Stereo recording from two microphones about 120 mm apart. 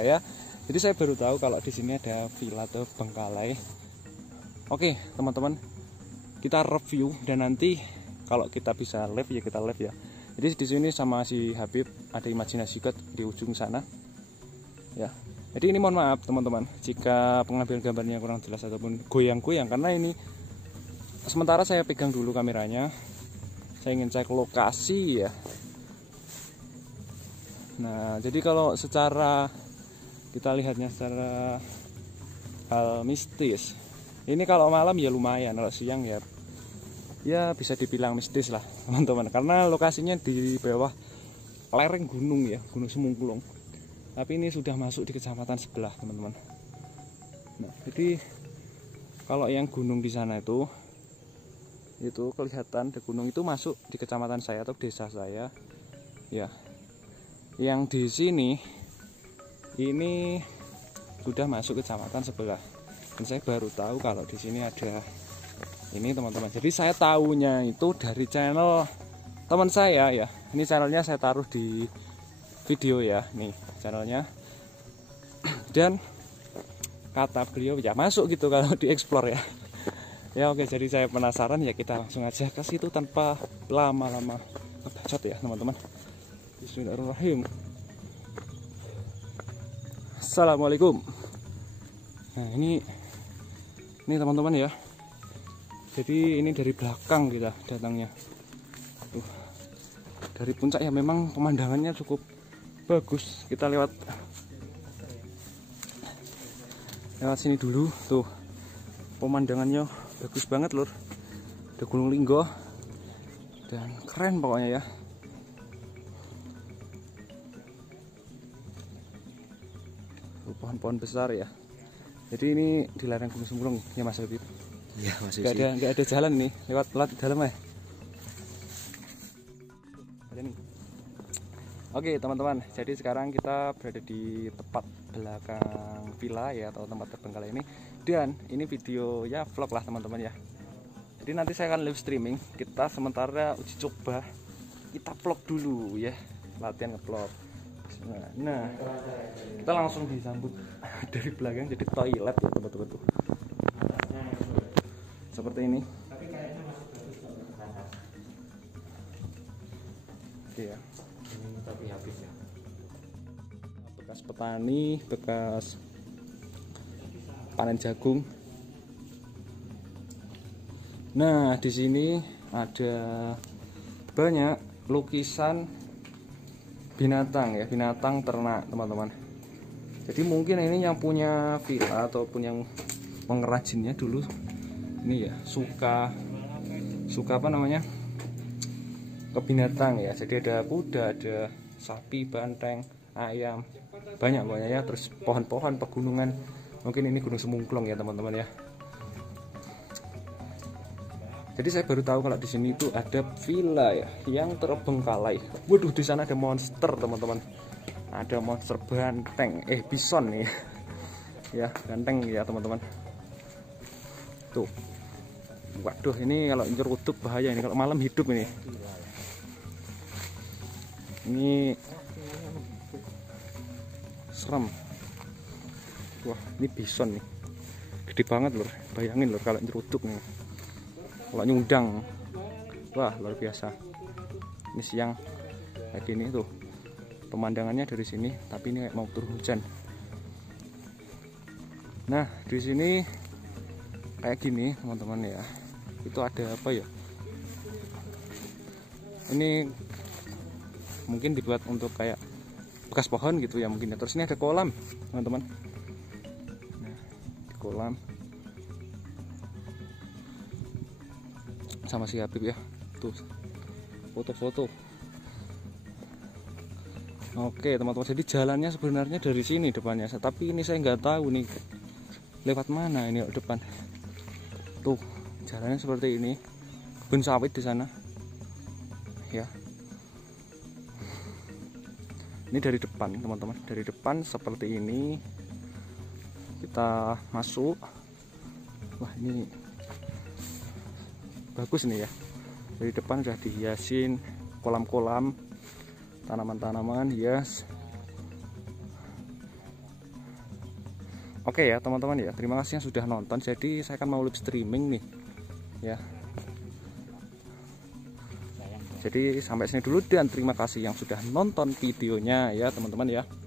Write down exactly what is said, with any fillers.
Ya, jadi saya baru tahu kalau di sini ada villa atau Bengkalai. Oke teman-teman, kita review dan nanti kalau kita bisa live ya kita live ya. Jadi di sini sama si Habib ada imajinasi God di ujung sana. Ya, jadi ini mohon maaf teman-teman jika pengambilan gambarnya kurang jelas ataupun goyang-goyang karena ini sementara saya pegang dulu kameranya. Saya ingin cek lokasi ya. Nah, jadi kalau secara kita lihatnya secara hal mistis, ini kalau malam ya lumayan, kalau siang ya ya bisa dibilang mistis lah teman-teman, karena lokasinya di bawah lereng gunung ya, Gunung Semungklung, tapi ini sudah masuk di kecamatan sebelah teman-teman. Nah, jadi kalau yang gunung di sana itu itu kelihatan di gunung itu masuk di kecamatan saya atau desa saya ya. Yang di sini ini sudah masuk kecamatan sebelah, dan saya baru tahu kalau di sini ada ini teman-teman. Jadi saya tahunya itu dari channel teman saya ya. Ini channelnya saya taruh di video ya, nih channelnya. Dan kata beliau ya masuk gitu kalau dieksplor ya. Ya oke, jadi saya penasaran ya, kita langsung aja ke situ tanpa lama-lama ngebacot ya teman-teman. Bismillahirrahmanirrahim. Assalamualaikum. Nah ini ini teman-teman ya. Jadi ini dari belakang kita datangnya. Tuh, dari puncak ya, memang pemandangannya cukup bagus. Kita lewat lewat sini dulu. Tuh, pemandangannya bagus banget lur. Ada Gunung Linggo dan keren pokoknya ya. Pohon-pohon besar ya. Jadi ini di lereng Gunung Semungklung ya Mas Habib. Iya Mas. Gak ada nggak ada jalan nih, lewat lewat dalam ya. Ada nih. Oke teman-teman, jadi sekarang kita berada di tepat belakang villa ya, atau tempat terbengkalai ini. Dan ini video ya vlog lah teman-teman ya. Jadi nanti saya akan live streaming. Kita sementara uji coba, kita vlog dulu ya, latihan nge-vlog. Nah, nah, kita langsung disambut dari belakang, jadi toilet ya teman-teman tuh. Seperti ini. Oke ya. Ini tapi habis ya. Bekas petani, bekas panen jagung. Nah, di sini ada banyak lukisan binatang ya, binatang ternak teman-teman. Jadi mungkin ini yang punya villa ataupun yang mengerajinnya dulu ini ya suka suka apa namanya ke binatang ya. Jadi ada kuda, ada sapi, banteng, ayam, banyak banyak ya. Terus pohon-pohon, pegunungan, mungkin ini Gunung Semungklong ya teman-teman ya. Jadi saya baru tahu kalau di sini itu ada villa ya yang terbengkalai. Waduh, di sana ada monster teman-teman. Ada monster banteng, eh bison nih. Ya, banteng ya teman-teman. Tuh. Waduh, ini kalau nyeruduk bahaya ini kalau malam hidup ini. Ini serem. Wah, ini bison nih. Gede banget lur. Bayangin lur kalau nyeruduk nih. Kalau nyundang, wah luar biasa. Ini siang lagi ini tuh pemandangannya dari sini, tapi ini kayak mau turun hujan. Nah di sini kayak gini teman-teman ya. Itu ada apa ya? Ini mungkin dibuat untuk kayak bekas pohon gitu ya mungkin. Terus ini ada kolam teman-teman. Nah, kolam. Sama si Habib ya, tuh foto-foto. Oke teman-teman, jadi jalannya sebenarnya dari sini depannya, tapi ini saya nggak tahu nih lewat mana ini depan. Tuh jalannya seperti ini, kebun sawit di sana ya. Ini dari depan teman-teman, dari depan seperti ini kita masuk. Wah ini bagus nih ya, dari depan sudah dihiasin kolam-kolam, tanaman-tanaman hias. Oke ya teman-teman ya, terima kasih yang sudah nonton. Jadi saya akan mau live streaming nih ya. Jadi sampai sini dulu dan terima kasih yang sudah nonton videonya ya teman-teman ya.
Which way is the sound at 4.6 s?
50° left (ahead or behind).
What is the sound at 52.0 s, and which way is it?
Speech, 30° left (ahead or behind).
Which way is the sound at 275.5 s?
30° left (ahead or behind).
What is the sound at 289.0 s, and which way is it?
Speech, 25° left (ahead or behind).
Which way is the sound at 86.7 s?
60° left (ahead or behind).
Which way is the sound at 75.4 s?
40° left (ahead or behind).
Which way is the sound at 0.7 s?
45° left (ahead or behind).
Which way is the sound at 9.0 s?
20° left (ahead or behind).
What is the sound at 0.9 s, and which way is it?
Speech, 65° left (ahead or behind).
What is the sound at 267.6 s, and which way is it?
Speech, 35° left (ahead or behind).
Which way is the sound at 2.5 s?
50° left (ahead or behind).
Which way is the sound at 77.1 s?
55° left (ahead or behind).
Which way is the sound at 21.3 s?
35° left (ahead or behind).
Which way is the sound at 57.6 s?
35° left (ahead or behind).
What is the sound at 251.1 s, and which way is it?
Speech, 45° left (ahead or behind).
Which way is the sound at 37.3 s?
25° left (ahead or behind).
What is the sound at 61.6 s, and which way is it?
Speech, 65° left (ahead or behind).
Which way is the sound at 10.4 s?
35° left (ahead or behind).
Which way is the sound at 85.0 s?
55° left (ahead or behind).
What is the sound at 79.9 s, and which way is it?
Cricket, 40° left (ahead or behind).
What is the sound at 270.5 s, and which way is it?
Speech, 50° left (ahead or behind).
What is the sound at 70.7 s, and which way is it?
Speech, 30° left (ahead or behind).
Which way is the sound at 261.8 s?
50° left (ahead or behind).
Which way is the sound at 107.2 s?
35° left (ahead or behind).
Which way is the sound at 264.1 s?
55° left (ahead or behind).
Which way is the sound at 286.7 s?
25° left (ahead or behind).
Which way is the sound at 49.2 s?
65° left (ahead or behind).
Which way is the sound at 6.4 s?
60° left (ahead or behind).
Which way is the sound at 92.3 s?
60° left (ahead or behind).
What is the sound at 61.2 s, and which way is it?
Speech, 50° left (ahead or behind).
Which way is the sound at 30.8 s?
90° left.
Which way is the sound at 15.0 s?
30° left (ahead or behind).